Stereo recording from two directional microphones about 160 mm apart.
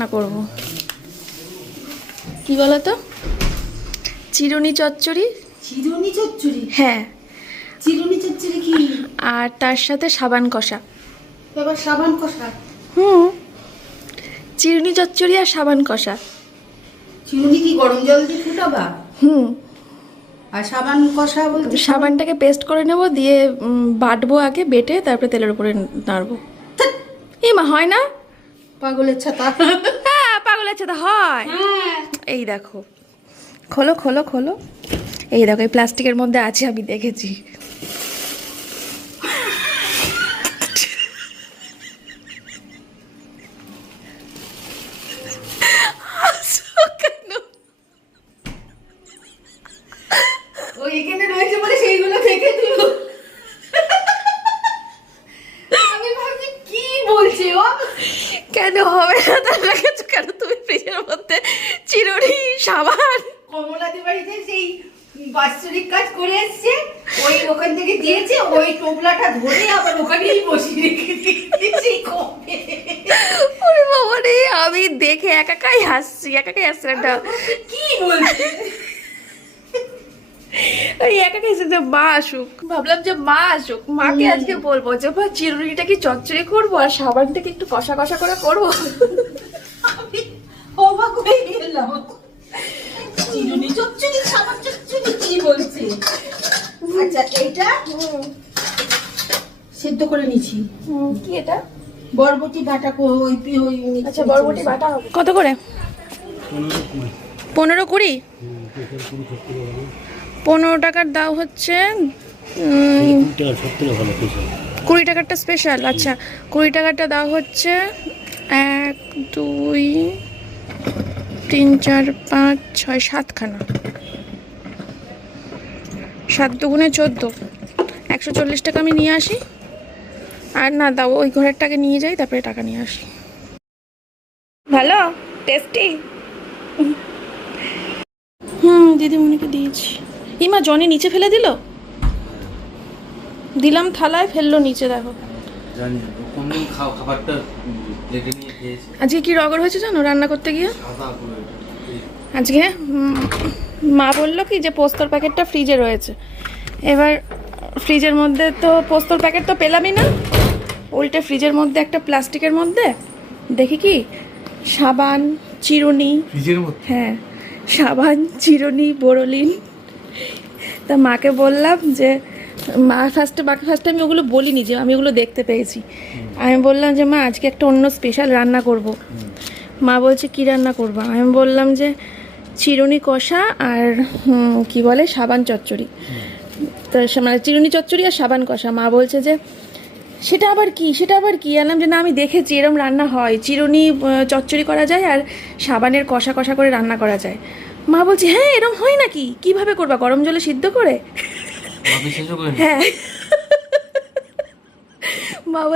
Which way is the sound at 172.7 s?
25° right (ahead or behind).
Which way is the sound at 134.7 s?
5° left (ahead or behind).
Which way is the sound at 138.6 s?
5° left (ahead or behind).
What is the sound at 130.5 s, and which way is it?
A woman's voice, 15° left (ahead or behind).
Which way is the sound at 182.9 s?
15° left (ahead or behind).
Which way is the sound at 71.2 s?
15° left (ahead or behind).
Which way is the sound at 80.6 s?
40° left (ahead or behind).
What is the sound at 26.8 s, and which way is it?
Hiccup, centre (ahead or behind).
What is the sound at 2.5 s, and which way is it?
A woman's voice, 35° left (ahead or behind).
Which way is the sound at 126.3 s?
15° left (ahead or behind).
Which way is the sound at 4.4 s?
15° left (ahead or behind).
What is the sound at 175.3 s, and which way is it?
Speech, 10° right (ahead or behind).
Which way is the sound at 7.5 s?
15° left (ahead or behind).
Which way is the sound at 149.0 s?
Centre (ahead or behind).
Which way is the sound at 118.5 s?
10° left (ahead or behind).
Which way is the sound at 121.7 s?
15° left (ahead or behind).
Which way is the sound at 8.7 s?
10° left (ahead or behind).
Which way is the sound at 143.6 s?
5° left (ahead or behind).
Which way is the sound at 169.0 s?
35° right (ahead or behind).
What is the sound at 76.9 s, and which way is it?
Speech, 15° left (ahead or behind).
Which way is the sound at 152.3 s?
5° left (ahead or behind).